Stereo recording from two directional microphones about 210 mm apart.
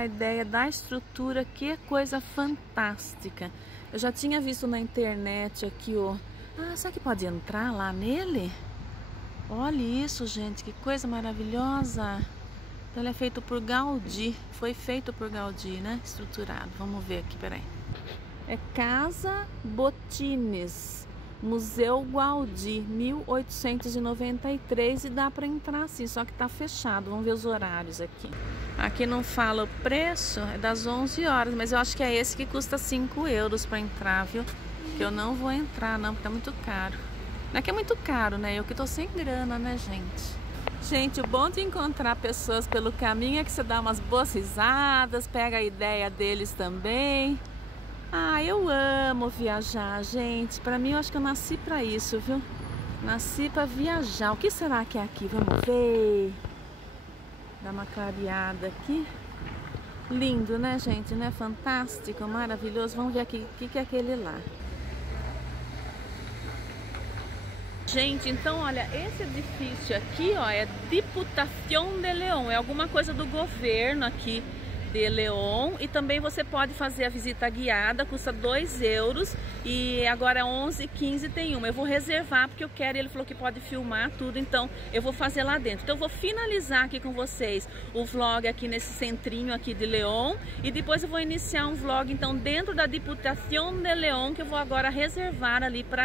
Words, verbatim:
A ideia da estrutura, que coisa fantástica. Eu já tinha visto na internet aqui, ó. Ah, será que pode entrar lá nele? Olha isso, gente, que coisa maravilhosa. Então ele é feito por Gaudí. Foi feito por Gaudí, né? Estruturado. Vamos ver aqui, peraí. É Casa Botines, Museu Gaudí, mil oitocentos e noventa e três, e dá para entrar sim, só que tá fechado. Vamos ver os horários aqui. Aqui não fala o preço, é das onze horas, mas eu acho que é esse que custa cinco euros para entrar, viu? Que eu não vou entrar não, porque tá muito caro. Não é que é muito caro, né? Eu que tô sem grana, né, gente? Gente, o bom de encontrar pessoas pelo caminho é que você dá umas boas risadas, pega a ideia deles também. Ah, eu amo viajar, gente. Pra mim, eu acho que eu nasci pra isso, viu? Nasci pra viajar. O que será que é aqui? Vamos ver. Dá uma clareada aqui. Lindo, né, gente? Não é fantástico, maravilhoso? Vamos ver aqui o que, que é aquele lá. Gente, então, olha, esse edifício aqui, ó, é Diputación de León. É alguma coisa do governo aqui de León, e também você pode fazer a visita guiada, custa dois euros, e agora é onze e quinze tem uma. Eu vou reservar porque eu quero, ele falou que pode filmar tudo, então eu vou fazer lá dentro. Então eu vou finalizar aqui com vocês o vlog aqui nesse centrinho aqui de León, e depois eu vou iniciar um vlog então dentro da Diputación de León, que eu vou agora reservar ali para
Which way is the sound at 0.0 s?
10° right (ahead or behind).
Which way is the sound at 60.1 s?
10° right (ahead or behind).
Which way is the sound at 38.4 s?
Centre (ahead or behind).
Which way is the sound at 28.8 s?
Centre (ahead or behind).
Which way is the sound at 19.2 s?
20° right (ahead or behind).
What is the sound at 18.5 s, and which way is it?
Speech, 20° right (ahead or behind).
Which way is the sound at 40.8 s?
10° right (ahead or behind).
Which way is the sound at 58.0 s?
15° right (ahead or behind).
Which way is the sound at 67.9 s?
5° left (ahead or behind).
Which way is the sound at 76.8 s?
5° left (ahead or behind).